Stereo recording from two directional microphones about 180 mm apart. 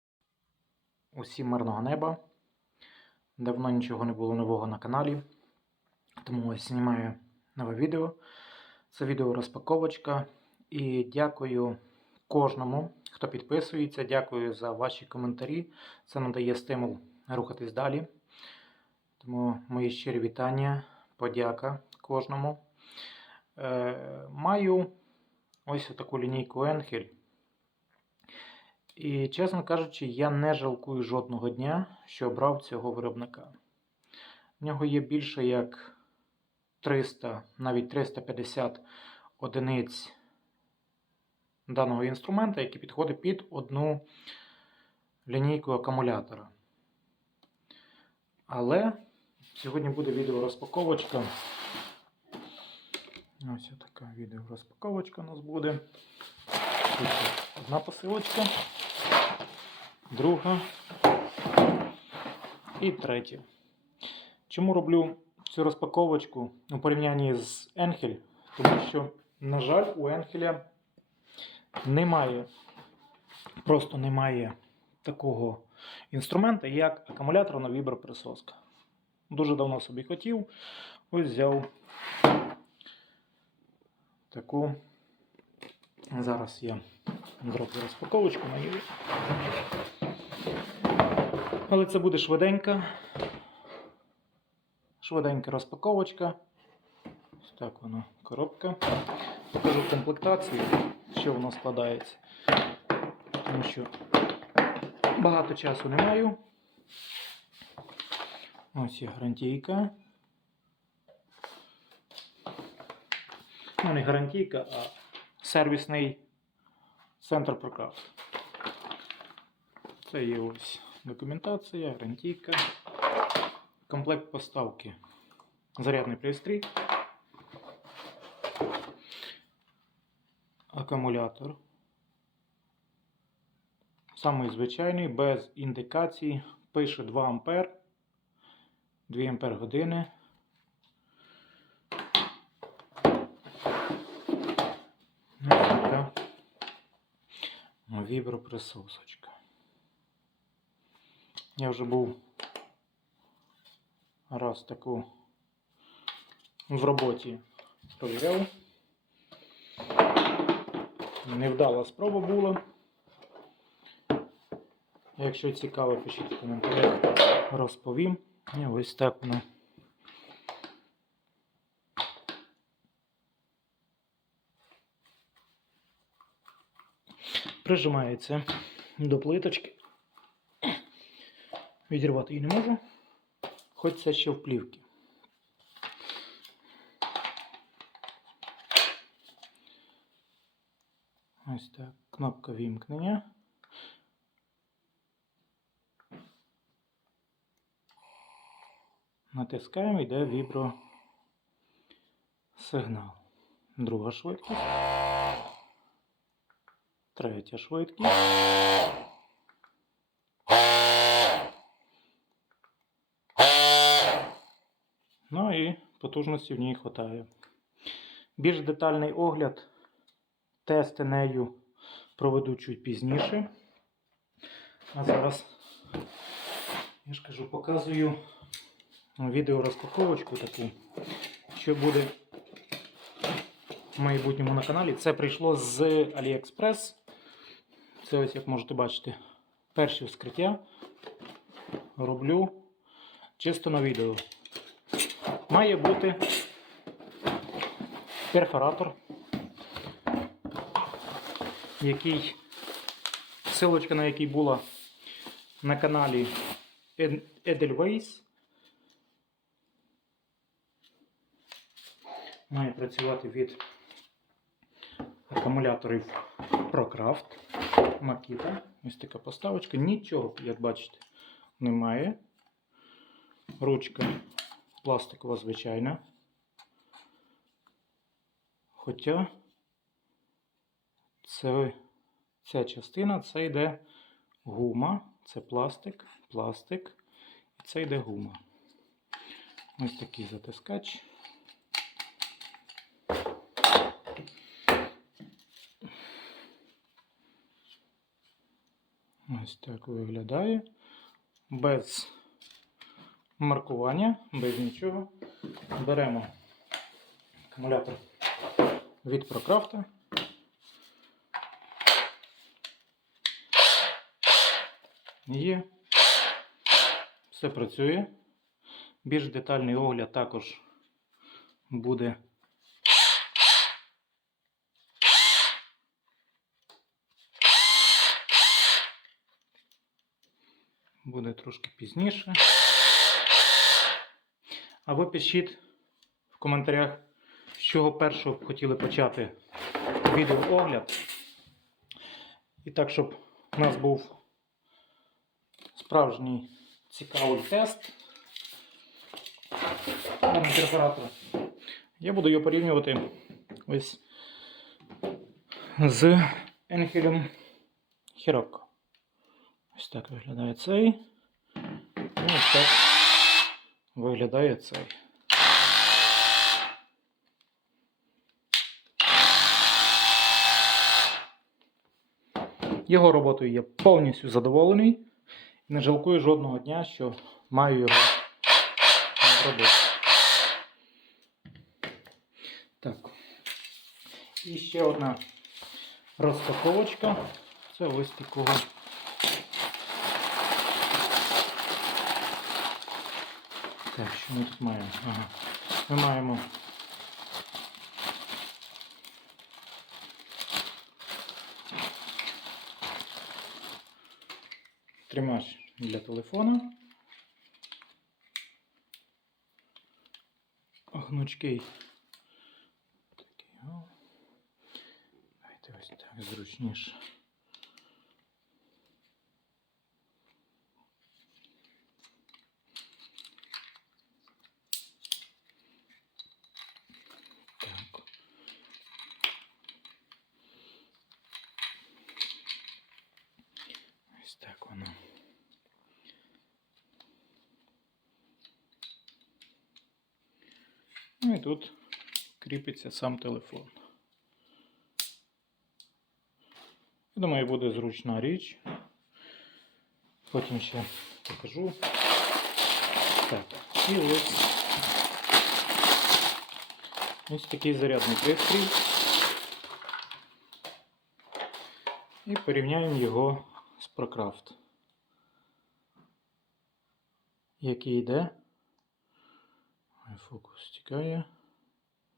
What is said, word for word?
Усім мирного неба. Давно нічого не було нового на каналі, тому ось знімаю нове відео. Це відео розпаковочка. І дякую кожному, хто підписується. Дякую за ваші коментарі. Це надає стимул рухатись далі. Тому мої щирі вітання, подяка кожному. Е, маю ось таку лінійку Енхель. І, чесно кажучи, я не жалкую жодного дня, що обрав цього виробника. В нього є більше як триста, навіть триста п'ятдесят одиниць даного інструмента, який підходить під одну лінійку акумулятора. Але сьогодні буде відео розпаковочка. Ось така відео розпаковочка у нас буде. Тут одна посилочка, друга і третя. Чому роблю цю розпаковочку у порівнянні з Енхель? Тому що, на жаль, у Енхеля немає, просто немає такого інструмента, як акумуляторна віброприсоска. Дуже давно собі хотів, ось взяв таку. Зараз я зроблю розпаковочку на її. Але це буде швиденька. Швиденька розпаковочка. Ось так вона, коробка. Покажу комплектацію, що воно складається. Тому що багато часу не маю. Ось є гарантійка. Ну, не гарантійка, а сервісний центр Procraft. Це є ось документація, гарантійка, комплект поставки, зарядний пристрій, акумулятор, самий звичайний, без індикації, пише два ампери, дві ампер години. Віброприсосочка. Я вже був раз таку в роботі провіряв. Невдала спроба була. Якщо цікаво, пишіть в коментарях, розповім. І ось так воно. Прижимається до плиточки. Відірвати її не можу, хоч це ще в плівці. Ось так, кнопка вімкнення. Натискаємо, йде вібросигнал. Друга швидкість. Третя швидкість. Ну і потужності в ній вистачає. Більш детальний огляд, тести нею проведу чуть пізніше. А зараз, я ж кажу, показую відео розпаковочку таку, що буде в майбутньому на каналі. Це прийшло з AliExpress. Це ось, як можете бачити, перші вскриття роблю чисто на відео. Має бути перфоратор, який, силочка на який була на каналі Edelweiss. Має працювати від акумуляторів ProCraft. Makita. Ось така поставочка. Нічого, як бачите, немає. Ручка пластикова звичайна. Хоча це, ця частина, це йде гума. Це пластик, пластик. І це йде гума. Ось такий затискач. Ось так виглядає. Без маркування, без нічого. Беремо акумулятор від ProCraft. Є. Все працює. Більш детальний огляд також буде буде трошки пізніше. А ви пишіть в коментарях, з чого першого б хотіли почати відеоогляд. І так, щоб у нас був справжній цікавий тест перфоратора. Я буду його порівнювати ось з Енхелем Hiroko. Ось так виглядає цей. І ось так виглядає цей. Його роботою я повністю задоволений. І не жалкую жодного дня, що маю його в роботі. Так. І ще одна розпаковочка. Це ось такого Так, що ми тут маємо? Ага. Ми маємо тримач для телефона, гнучкий, такий, о. Давайте ось так зручніше. Ось так воно. Ну і тут кріпиться сам телефон. Я думаю, буде зручна річ. Потім ще покажу. Так, і ось ось такий зарядний пристрій. І порівняємо його з ProCraft, який йде, фокус тікає,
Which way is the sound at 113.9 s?
85° left.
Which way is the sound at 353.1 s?
60° right (ahead or behind).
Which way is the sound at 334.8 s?
60° left (ahead or behind).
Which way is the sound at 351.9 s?
40° right (ahead or behind).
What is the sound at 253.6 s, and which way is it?
Speech, 70° left (ahead or behind).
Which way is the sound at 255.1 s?
45° left (ahead or behind).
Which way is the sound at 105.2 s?
90° left.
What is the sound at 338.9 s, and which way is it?
Speech, 65° left (ahead or behind).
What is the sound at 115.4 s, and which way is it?
Speech, 55° left (ahead or behind).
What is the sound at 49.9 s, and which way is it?
Speech, 20° left (ahead or behind).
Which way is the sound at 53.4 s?
20° left (ahead or behind).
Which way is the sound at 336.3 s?
40° left (ahead or behind).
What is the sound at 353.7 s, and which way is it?
Speech, 40° right (ahead or behind).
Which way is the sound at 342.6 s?
55° left (ahead or behind).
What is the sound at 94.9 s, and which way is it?
Speech, 30° left (ahead or behind).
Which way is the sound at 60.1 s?
35° left (ahead or behind).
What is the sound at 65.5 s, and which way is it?
Speech, 30° left (ahead or behind).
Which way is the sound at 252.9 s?
15° left (ahead or behind).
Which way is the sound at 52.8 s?
10° left (ahead or behind).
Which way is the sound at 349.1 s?
5° right (ahead or behind).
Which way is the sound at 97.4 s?
30° left (ahead or behind).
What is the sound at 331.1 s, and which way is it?
Speech, 65° left (ahead or behind).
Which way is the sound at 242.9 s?
35° left (ahead or behind).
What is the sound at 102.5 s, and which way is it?
Thunk, 25° left (ahead or behind).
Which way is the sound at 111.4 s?
10° left (ahead or behind).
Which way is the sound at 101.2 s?
25° left (ahead or behind).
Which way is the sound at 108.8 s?
40° left (ahead or behind).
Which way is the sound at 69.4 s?
45° left (ahead or behind).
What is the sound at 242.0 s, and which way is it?
Speech, 70° left (ahead or behind).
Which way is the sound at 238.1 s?
60° left (ahead or behind).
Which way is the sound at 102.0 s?
45° left (ahead or behind).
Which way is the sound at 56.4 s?
10° left (ahead or behind).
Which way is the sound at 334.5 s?
55° left (ahead or behind).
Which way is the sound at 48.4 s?
Centre (ahead or behind).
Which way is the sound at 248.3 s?
35° left (ahead or behind).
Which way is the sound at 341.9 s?
40° left (ahead or behind).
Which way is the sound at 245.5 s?
65° left (ahead or behind).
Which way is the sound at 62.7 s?
35° left (ahead or behind).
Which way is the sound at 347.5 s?
45° left (ahead or behind).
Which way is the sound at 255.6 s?
60° left (ahead or behind).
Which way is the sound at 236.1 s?
35° left (ahead or behind).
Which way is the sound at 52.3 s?
25° left (ahead or behind).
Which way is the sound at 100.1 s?
55° left (ahead or behind).